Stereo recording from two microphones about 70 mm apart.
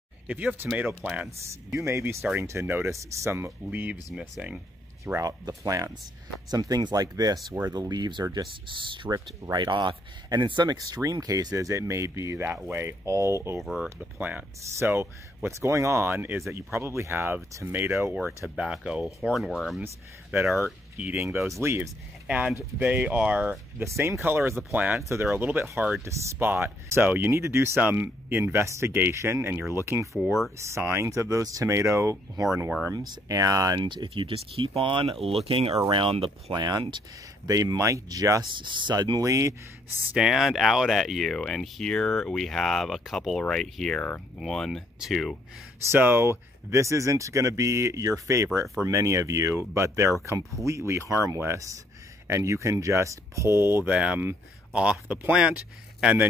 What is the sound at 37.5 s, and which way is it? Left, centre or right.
Speech, right.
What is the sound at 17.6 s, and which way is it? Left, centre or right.
Speech, right.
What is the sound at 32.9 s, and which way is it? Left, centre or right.
Speech, right.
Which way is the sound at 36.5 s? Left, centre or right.
Right.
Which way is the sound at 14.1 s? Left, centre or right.
Right.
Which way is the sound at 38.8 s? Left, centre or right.
Right.